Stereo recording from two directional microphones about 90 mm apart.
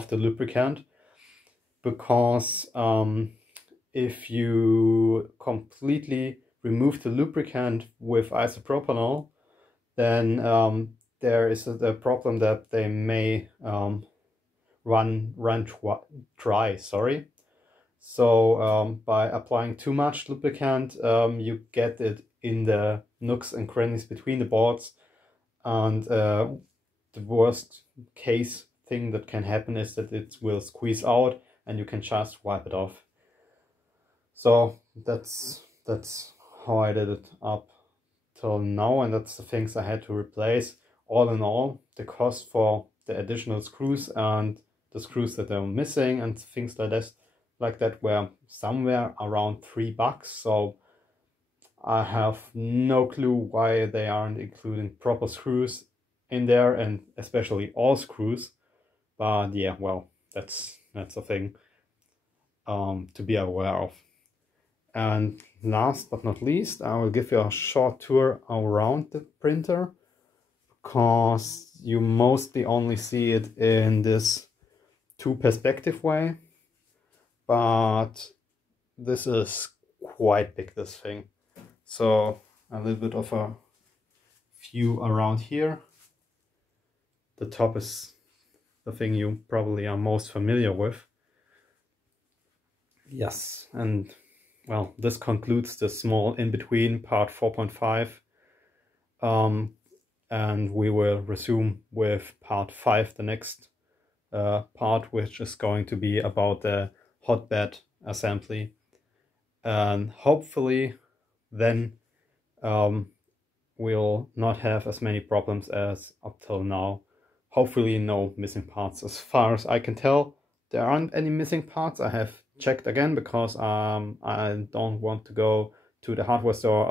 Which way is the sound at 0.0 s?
15° right (ahead or behind).